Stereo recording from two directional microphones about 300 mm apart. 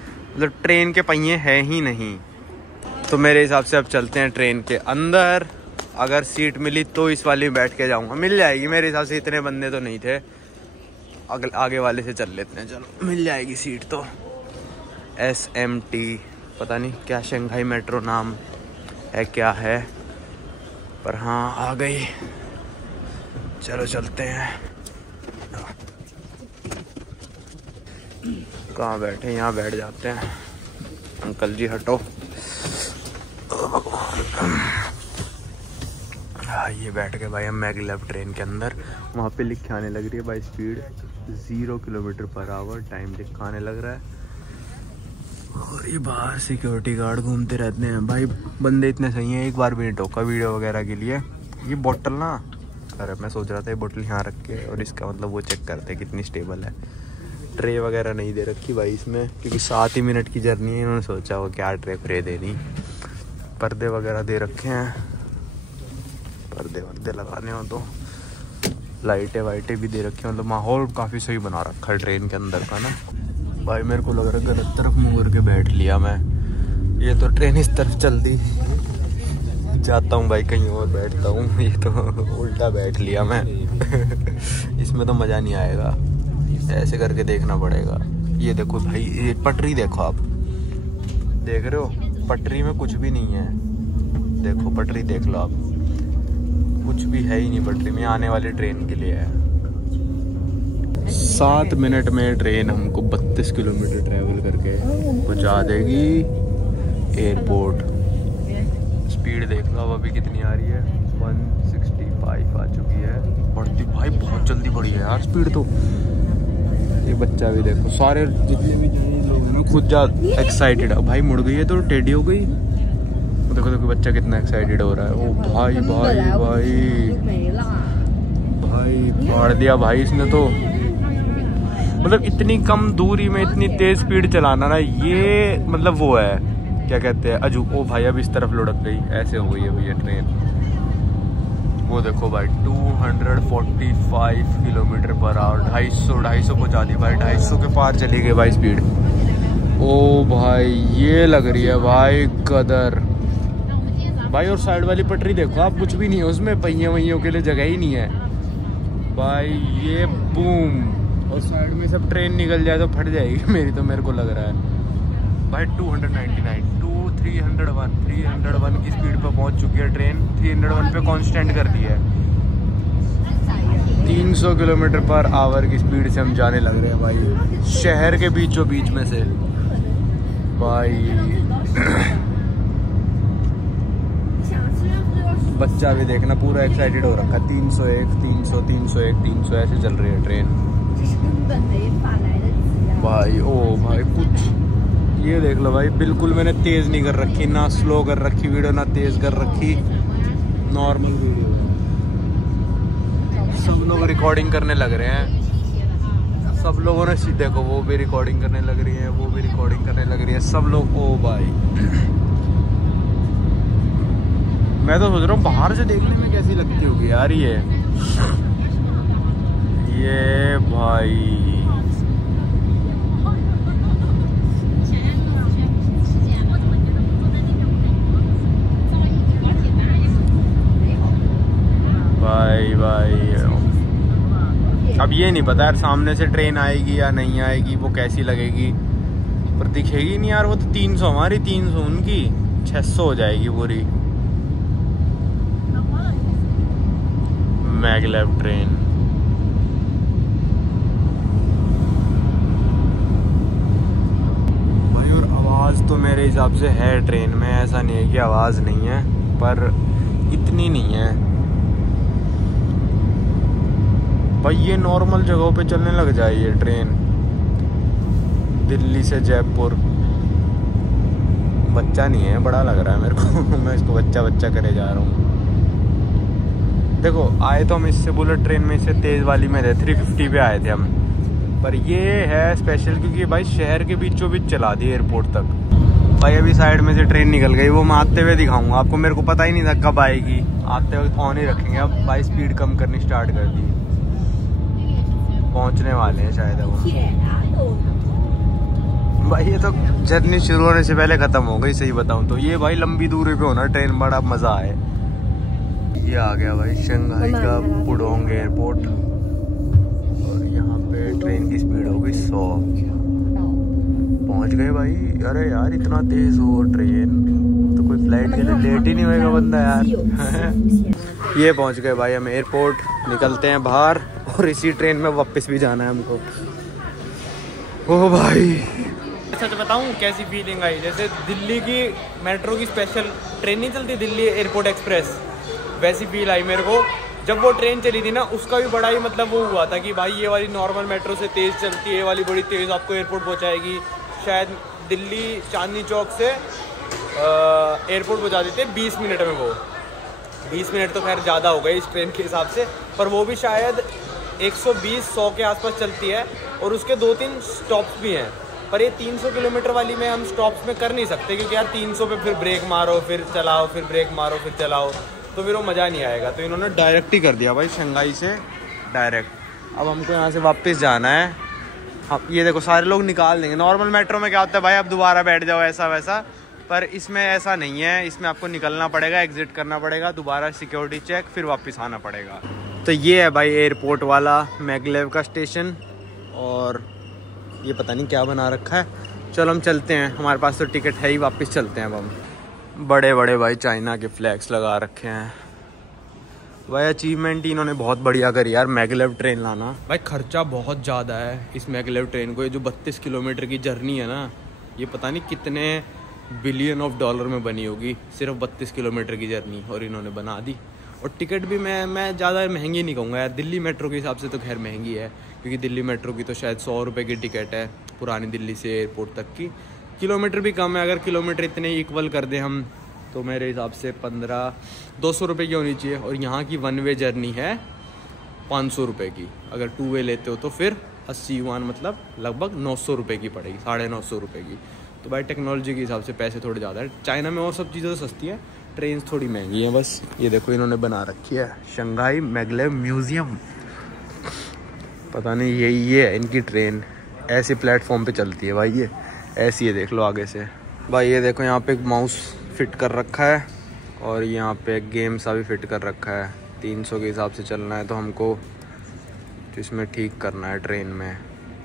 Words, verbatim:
मतलब ट्रेन के पहिए हैं ही नहीं। तो मेरे हिसाब से अब चलते हैं ट्रेन के अंदर। अगर सीट मिली तो इस वाली में बैठ के जाऊंगा, मिल जाएगी मेरे हिसाब से, इतने बंदे तो नहीं थे। अगले आगे वाले से चल लेते हैं, चलो मिल जाएगी सीट तो। एस एम टी पता नहीं क्या, शंघाई मेट्रो नाम है क्या है, पर हाँ आ गई। चलो चलते हैं। कहाँ बैठे, यहाँ बैठ जाते हैं। अंकल जी हटो। हाँ ये बैठ के भाई हम मैगलेब ट्रेन के अंदर। वहाँ पे लिखे आने लग रही है भाई speed zero kilometre per hour, time लिखा आने लग रहा है। और ये बाहर सिक्योरिटी गार्ड घूमते रहते हैं भाई, बंदे इतने सही हैं, एक बार भी नहीं टोका वीडियो वगैरह के लिए। ये बोतल ना, अरे मैं सोच रहा था ये बोतल यहाँ रख के और इसका मतलब वो चेक करते हैं कितनी स्टेबल है। ट्रे वगैरह नहीं दे रखी भाई इसमें, क्योंकि सात ही मिनट की जर्नी है, इन्होंने सोचा वो क्या ट्रे फ्रे देनी। पर्दे वगैरह दे रखे हैं, पर्दे वर्दे लगाने हो तो। लाइटें वाइटें भी दे रखी हैं, मतलब माहौल काफ़ी सही बना रखा है ट्रेन के अंदर का ना। भाई मेरे को लग रहा है गलत तरफ मुँह करके बैठ लिया मैं। ये तो ट्रेन इस तरफ चल दी, जाता हूँ भाई कहीं और बैठता हूँ। ये तो उल्टा बैठ लिया मैं। इसमें तो मज़ा नहीं आएगा, ऐसे करके देखना पड़ेगा। ये देखो भाई, ये पटरी देखो, आप देख रहे हो पटरी में कुछ भी नहीं है। देखो पटरी देख लो आप, कुछ भी है ही नहीं पटरी में, आने वाली ट्रेन के लिए है। सात मिनट में ट्रेन हमको बत्तीस किलोमीटर ट्रैवल करके पहुंचा देगी एयरपोर्ट। स्पीड देख लो अब अभी कितनी आ रही है, एक सौ पैंसठ आ चुकी है। बढ़ती भाई बहुत जल्दी बढ़ी है यार स्पीड तो। ये बच्चा भी देखो, सारे जितने भी लोग खुद जा एक्साइटेड है भाई। मुड़ गई है तो टेढ़ी हो गई। देखो देखो बच्चा कितना एक्साइटेड हो रहा है। ओ भाई भाई भाई भाई फाड़ दिया भाई इसने तो। मतलब इतनी कम दूरी में इतनी तेज स्पीड चलाना ना, ये मतलब वो है क्या कहते हैं अजू। ओ भाई अब इस तरफ लुढ़क गई, ऐसे हो गई है भैया ट्रेन। वो देखो भाई दो सौ पैंतालीस किलोमीटर पर आवर, ढाई सौ ढाई सौ पहुँचा दी भाई, ढाई सौ के पार चली गई भाई स्पीड। ओ भाई ये लग रही है भाई कदर भाई। और साइड वाली पटरी देखो आप, कुछ भी नहीं है उसमें, पहिए वहियों के लिए जगह ही नहीं है भाई। ये बूम, और साइड में सब ट्रेन निकल जाए तो फट जाएगी मेरी तो, मेरे को लग रहा है भाई। दो सौ निन्यानवे, to three hundred one three hundred one की स्पीड पे पहुंच चुकी है ट्रेन। तीन सौ एक पे कांस्टेंट कर दी है। तीन सौ किलोमीटर पर आवर की स्पीड से हम जाने लग रहे हैं भाई, शहर के बीचों बीच में से भाई। बच्चा भी देखना पूरा एक्साइटेड हो रखा है। तीन सौ एक, तीन सौ, तीन सौ एक, तीन सौ ऐसे चल रही है ट्रेन भाई। ओ भाई कुछ ये देख लो भाई, बिल्कुल मैंने तेज नहीं कर रखी, ना स्लो कर रखी वीडियो, ना तेज कर रखी, नॉर्मल वीडियो है। सब लोग रिकॉर्डिंग करने लग रहे हैं, सब लोगों ने देखो वो भी रिकॉर्डिंग करने लग रही है, वो भी रिकॉर्डिंग करने लग रही है सब लोग। ओ भाई मैं तो सोच रहा हूँ बाहर से देखने में कैसी लगती होगी यार ये। ये भाई भाई भाई अब ये नहीं पता यार सामने से ट्रेन आएगी या नहीं आएगी, वो कैसी लगेगी। पर दिखेगी नहीं यार, वो तो तीन सौ हमारी, तीन सौ उनकी, छह सौ हो जाएगी पूरी। मैगलेव ट्रेन भाई, और आवाज़ तो मेरे हिसाब से है ट्रेन में, ऐसा नहीं है कि आवाज़ नहीं है, पर इतनी नहीं है भाई। ये नॉर्मल जगहों पे चलने लग जाए ये ट्रेन, दिल्ली से जयपुर। बच्चा नहीं है, बड़ा लग रहा है मेरे को मैं इसको बच्चा बच्चा करे जा रहा हूँ। देखो आए तो हम इससे बुलेट ट्रेन में, इससे तेज़ वाली में थे, थ्री फिफ्टी पे आए थे हम, पर ये है स्पेशल क्योंकि भाई शहर के बीचों बीच चला दी एयरपोर्ट तक। भाई अभी साइड में से ट्रेन निकल गई, वो मैं आते हुए दिखाऊंगा आपको, मेरे को पता ही नहीं था कब आएगी, आते वक्त ऑन ही रखेंगे। अब भाई स्पीड कम करनी स्टार्ट कर दी, पहुंचने वाले हैं शायद अब। भाई ये तो जर्नी शुरू होने से पहले खत्म हो गई सही बताऊं तो। ये भाई लंबी दूरी पे होना ट्रेन, बड़ा मजा आए। ये आ गया भाई शंघाई का पुडोंग एयरपोर्ट, और यहाँ पे ट्रेन की स्पीड होगी सौ। पहुंच गए भाई। अरे यार इतना तेज हो ट्रेन तो कोई फ्लाइट के लिए लेट ही नहीं होएगा बंदा यार। ये पहुंच गए भाई हम एयरपोर्ट, निकलते हैं बाहर और इसी ट्रेन में वापस भी जाना है हमको। ओ भाई सच बताऊं कैसी फीलिंग आई, जैसे दिल्ली की मेट्रो की स्पेशल ट्रेन नहीं चलती दिल्ली एयरपोर्ट एक्सप्रेस, वैसी फील आई मेरे को जब वो ट्रेन चली थी ना। उसका भी बड़ा ही मतलब वो हुआ था कि भाई ये वाली नॉर्मल मेट्रो से तेज़ चलती है, ये वाली बड़ी तेज़ आपको एयरपोर्ट पहुंचाएगी। शायद दिल्ली चांदनी चौक से एयरपोर्ट पहुंचा देते बीस मिनट में, वो बीस मिनट तो खैर ज़्यादा हो गए इस ट्रेन के हिसाब से, पर वो भी शायद एक सौ बीस सौ के आसपास चलती है और उसके दो तीन स्टॉप्स भी हैं। पर ये तीन सौ किलोमीटर वाली में हम स्टॉप्स में कर नहीं सकते क्योंकि यार तीन सौ पे फिर ब्रेक मारो फिर चलाओ, फिर ब्रेक मारो फिर चलाओ, तो फिर वो मज़ा नहीं आएगा। तो इन्होंने डायरेक्ट ही कर दिया भाई शंघाई से डायरेक्ट। अब हमको यहाँ से वापस जाना है। अब ये देखो सारे लोग निकाल देंगे। नॉर्मल मेट्रो में क्या होता है भाई, आप दोबारा बैठ जाओ ऐसा वैसा, पर इसमें ऐसा नहीं है। इसमें आपको निकलना पड़ेगा, एग्जिट करना पड़ेगा, दोबारा सिक्योरिटी चेक, फिर वापस आना पड़ेगा। तो ये है भाई एयरपोर्ट वाला मैगलेव का स्टेशन, और ये पता नहीं क्या बना रखा है। चलो हम चलते हैं, हमारे पास तो टिकट है ही, वापस चलते हैं अब हम। बड़े बड़े भाई चाइना के फ्लैग्स लगा रखे हैं भाई। अचीवमेंट इन्होंने बहुत बढ़िया करी यार, मैगलेव ट्रेन लाना। भाई खर्चा बहुत ज़्यादा है इस मैगलेव ट्रेन को। ये जो बत्तीस किलोमीटर की जर्नी है ना, ये पता नहीं कितने बिलियन ऑफ डॉलर में बनी होगी, सिर्फ बत्तीस किलोमीटर की जर्नी, और इन्होंने बना दी। और टिकट भी मैं मैं ज़्यादा महंगी नहीं कहूँगा यार, दिल्ली मेट्रो के हिसाब से तो खैर महंगी है, क्योंकि दिल्ली मेट्रो की तो शायद सौ रुपये की टिकट है पुरानी दिल्ली से एयरपोर्ट तक की। किलोमीटर भी कम है, अगर किलोमीटर इतने इक्वल कर दें हम तो मेरे हिसाब से पंद्रह दो सौ रुपये की होनी चाहिए। और यहाँ की वन वे जर्नी है पाँच सौ रुपये की, अगर टू वे लेते हो तो फिर अस्सी वन मतलब लगभग नौ सौ रुपये की पड़ेगी, साढ़े नौ सौ रुपये की। तो भाई टेक्नोलॉजी के हिसाब से पैसे थोड़े ज़्यादा है। चाइना में और सब चीज़ें तो सस्ती है, ट्रेन थोड़ी महंगी है बस। ये देखो इन्होंने बना रखी है शंघाई मैगलेव म्यूज़ियम, पता नहीं ये ये है इनकी ट्रेन। ऐसे प्लेटफॉर्म पे चलती है भाई, ये ऐसी है, देख लो आगे से भाई। ये देखो यहाँ पे एक माउस फिट कर रखा है, और यहाँ पे एक गेम सा भी फिट कर रखा है। तीन सौ के हिसाब से चलना है तो हमको इसमें ठीक करना है ट्रेन में।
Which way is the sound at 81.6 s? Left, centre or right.
Centre.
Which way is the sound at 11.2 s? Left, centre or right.
Centre.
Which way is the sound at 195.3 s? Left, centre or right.
Centre.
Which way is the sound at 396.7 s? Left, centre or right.
Centre.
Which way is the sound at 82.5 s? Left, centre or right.
Centre.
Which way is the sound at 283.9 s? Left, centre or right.
Centre.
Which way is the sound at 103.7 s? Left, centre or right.
Centre.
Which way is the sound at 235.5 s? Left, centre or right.
Centre.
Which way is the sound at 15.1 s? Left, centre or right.
Centre.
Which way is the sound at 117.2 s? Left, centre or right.
Centre.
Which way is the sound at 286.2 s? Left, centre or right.
Centre.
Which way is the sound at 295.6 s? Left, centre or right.
Centre.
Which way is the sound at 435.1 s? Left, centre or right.
Centre.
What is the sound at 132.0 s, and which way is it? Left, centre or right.
Speech, centre.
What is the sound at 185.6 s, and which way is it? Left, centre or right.
Speech, centre.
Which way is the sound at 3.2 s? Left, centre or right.
Centre.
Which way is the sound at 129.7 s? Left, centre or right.
Centre.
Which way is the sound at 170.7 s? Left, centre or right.
Centre.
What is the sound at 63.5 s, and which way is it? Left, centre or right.
Speech, centre.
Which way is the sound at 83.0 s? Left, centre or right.
Centre.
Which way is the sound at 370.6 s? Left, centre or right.
Centre.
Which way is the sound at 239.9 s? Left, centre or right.
Centre.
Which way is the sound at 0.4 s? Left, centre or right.
Centre.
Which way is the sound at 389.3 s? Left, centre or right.
Centre.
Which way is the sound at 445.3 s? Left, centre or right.
Centre.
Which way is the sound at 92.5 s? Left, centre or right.
Centre.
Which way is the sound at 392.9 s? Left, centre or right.
Centre.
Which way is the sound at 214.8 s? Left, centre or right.
Centre.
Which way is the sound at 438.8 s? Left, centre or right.
Centre.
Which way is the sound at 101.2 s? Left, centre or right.
Centre.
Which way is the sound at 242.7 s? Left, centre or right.
Centre.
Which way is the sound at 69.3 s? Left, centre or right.
Centre.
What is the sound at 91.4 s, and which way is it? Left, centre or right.
Speech, centre.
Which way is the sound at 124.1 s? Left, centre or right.
Centre.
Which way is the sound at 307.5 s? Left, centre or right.
Centre.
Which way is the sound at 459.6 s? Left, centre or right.
Centre.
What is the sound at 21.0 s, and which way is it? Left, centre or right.
Speech, centre.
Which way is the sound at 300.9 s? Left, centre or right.
Centre.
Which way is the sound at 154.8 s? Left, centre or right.
Centre.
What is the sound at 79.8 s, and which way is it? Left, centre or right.
Speech, centre.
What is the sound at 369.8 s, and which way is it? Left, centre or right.
Speech, centre.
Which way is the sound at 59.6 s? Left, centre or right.
Centre.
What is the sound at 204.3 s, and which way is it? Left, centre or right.
Speech, centre.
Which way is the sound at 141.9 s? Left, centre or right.
Centre.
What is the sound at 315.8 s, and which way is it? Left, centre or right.
A man's voice, centre.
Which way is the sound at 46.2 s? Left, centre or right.
Centre.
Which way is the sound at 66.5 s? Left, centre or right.
Centre.